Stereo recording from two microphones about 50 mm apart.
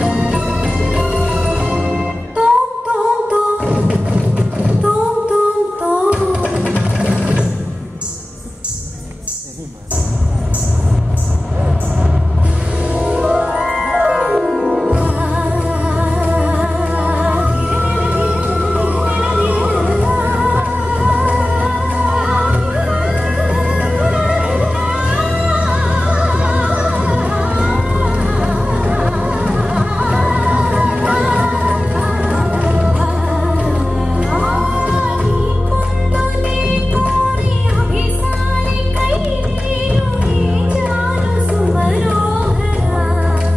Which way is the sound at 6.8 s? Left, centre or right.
Centre.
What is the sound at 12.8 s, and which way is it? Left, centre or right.
Music, centre.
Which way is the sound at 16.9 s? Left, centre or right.
Right.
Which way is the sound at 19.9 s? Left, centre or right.
Centre.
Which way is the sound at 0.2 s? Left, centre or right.
Right.